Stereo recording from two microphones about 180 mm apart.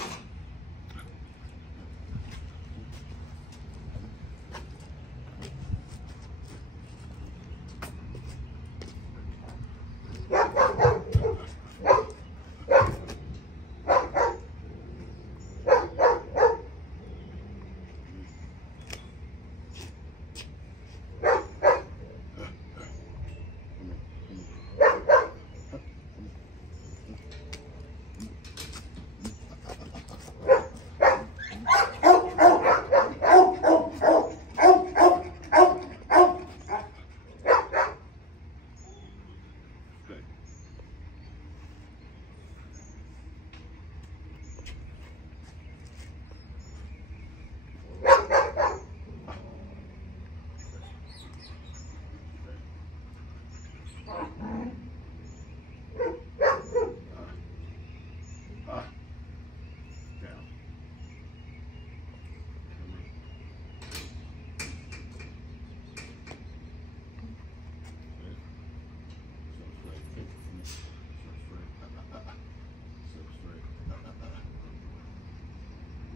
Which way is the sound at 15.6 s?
65° left (ahead or behind).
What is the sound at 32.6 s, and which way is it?
Dog, 70° left (ahead or behind).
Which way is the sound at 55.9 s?
65° left (ahead or behind).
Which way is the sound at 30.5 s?
65° left (ahead or behind).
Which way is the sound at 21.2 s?
70° left (ahead or behind).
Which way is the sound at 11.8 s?
45° left (ahead or behind).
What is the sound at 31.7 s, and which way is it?
Dog, 35° left (ahead or behind).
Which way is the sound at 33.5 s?
45° left (ahead or behind).